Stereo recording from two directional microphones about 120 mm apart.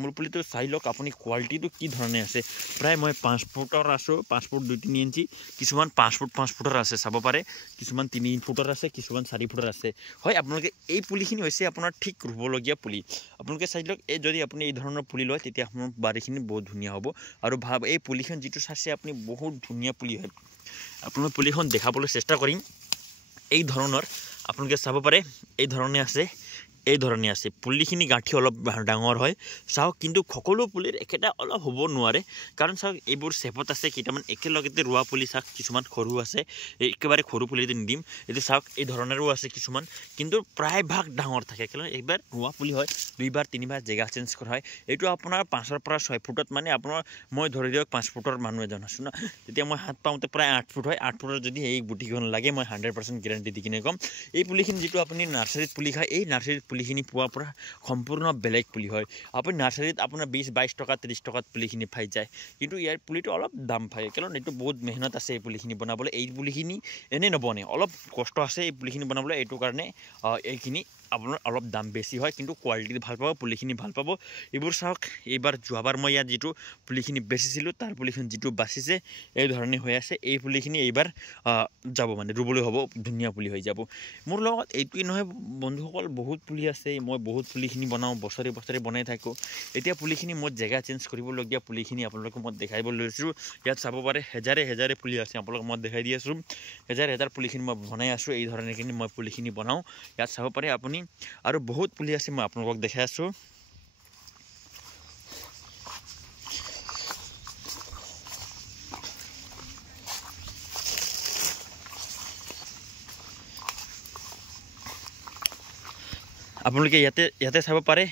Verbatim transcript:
তামোল পুলিটো চাই লওক আপুনি কোৱালিটিটো কি ধৰণে আছে প্ৰায় মই পাঁচ ফুটৰ আছো পাঁচ ফুট দুই তিনি ইঞ্চি কিছুমান পাঁচ ফুট পাঁচ ফুটৰ আছে চাব পাৰে কিছুমান তিনি ফুটৰ আছে কিছুমান চাৰি ফুটৰ আছে হয় আপোনালোকে এই পুলিখিনি হৈছে আপোনাৰ ঠিক ৰুবলগীয়া পুলি আপোনালোকে চাই লওক এই যদি আপুনি এই ধৰণৰ পুলি লয় তেতিয়া আপোনাৰ বাৰীখিনি বহুত ধুনীয়া হ'ব আৰু ভাব এই পুলিখন যিটো চাইছে আপুনি বহুত ধুনীয়া পুলি হয় আপোনাৰ পুলিখন দেখাবলৈ চেষ্টা কৰিম এই ধৰণৰ আপোনালোকে চাব পাৰে এই ধৰণে আছে এই ধৰণে আছে পুলিখিনি গাঁঠি অলপ ডাঙৰ হয় চাওক কিন্তু সকলো পুলিৰ একেটা অলপ হ'ব নোৱাৰে কাৰণ চাওক এইবোৰ চেপত আছে কিটামান একেলগতে ৰোৱা পুলি চাওক কিছুমান সৰু আছে একেবাৰে সৰু পুলিটো নিদিম এইটো চাওক এই ধৰণৰো আছে কিছুমান কিন্তু প্ৰায় ভাগ ডাঙৰ থাকে কাৰণ একবাৰ ৰোৱা পুলি হয় দুইবাৰ তিনিবাৰ জেগা চেঞ্জ কৰা হয় এইটো আপোনাৰ পাঁচৰ পৰা ছয় ফুটত মানে আপোনাৰ মই ধৰি দিয়ক পাঁচ ফুটৰ মানুহ এজন আছো না তেতিয়া মই হাত পাওঁতে প্ৰায় আঠ ফুট হয় আঠ ফুটৰ যদি এই গুটিখন লাগে মই হাণ্ড্ৰেড পাৰ্চেণ্ট গেৰাণ্টি দি কিনে কম এই পুলিখিনি যিটো আপুনি নাৰ্চাৰীত পুলি খায় এই নাৰ্চাৰীত পুলিখিনি পোৱাৰ পৰা সম্পূৰ্ণ বেলেগ পুলি হয় আপুনি নাৰ্চাৰীত আপোনাৰ বিশ বাইশ টকা ত্ৰিশ টকাত পুলিখিনি পাই যায় কিন্তু ইয়াৰ পুলিটো অলপ দাম পায় কাৰণ এইটো বহুত মেহনত আছে এই পুলিখিনি বনাবলৈ এই পুলিখিনি এনে নবনে অলপ কষ্ট আছে এই পুলিখিনি বনাবলৈ এইটো কাৰণে এইখিনি আপোনাৰ অলপ দাম বেছি হয় কিন্তু কোৱালিটি ভাল পাব পুলিখিনি ভাল পাব এইবোৰ চাওক এইবাৰ যোৱাবাৰ মই ইয়াত যিটো পুলিখিনি বেচিছিলোঁ তাৰ পুলিখন যিটো বাচিছে এই ধৰণে হৈ আছে এই পুলিখিনি এইবাৰ যাব মানে ৰুবলৈ হ'ব ধুনীয়া পুলি হৈ যাব মোৰ লগত এইটোৱেই নহয় বন্ধুসকল বহুত পুলি আছে মই বহুত পুলিখিনি বনাওঁ বছৰে বছৰে বনাই থাকোঁ এতিয়া পুলিখিনি মই জেগা চেঞ্জ কৰিবলগীয়া পুলিখিনি আপোনালোকক মই দেখাব লৈছোঁ ইয়াত চাব পাৰে হেজাৰে হেজাৰে পুলি আছে আপোনালোকক মই দেখাই দি আছোঁ হেজাৰ হেজাৰ পুলিখিনি মই বনাই আছোঁ এই ধৰণেখিনি মই পুলিখিনি বনাওঁ ইয়াত চাব পাৰে আপুনি আৰু বহুত পুলি আছে মই আপোনালোকক দেখাই আছোঁ আপোনালোকে ইয়াতে ইয়াতে চাব পাৰে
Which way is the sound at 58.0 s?
50° left (ahead or behind).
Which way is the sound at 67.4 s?
15° left (ahead or behind).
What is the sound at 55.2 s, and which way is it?
Speech, 25° left (ahead or behind).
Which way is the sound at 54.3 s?
35° left (ahead or behind).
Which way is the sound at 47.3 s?
20° left (ahead or behind).